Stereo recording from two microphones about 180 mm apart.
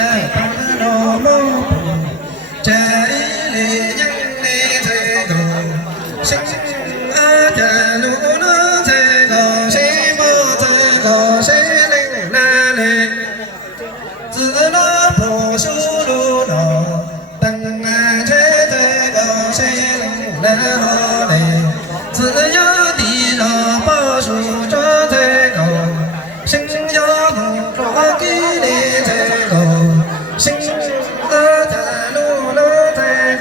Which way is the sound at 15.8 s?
45° left (ahead or behind).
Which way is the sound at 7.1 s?
75° right (ahead or behind).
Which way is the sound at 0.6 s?
45° right (ahead or behind).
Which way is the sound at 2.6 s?
75° right (ahead or behind).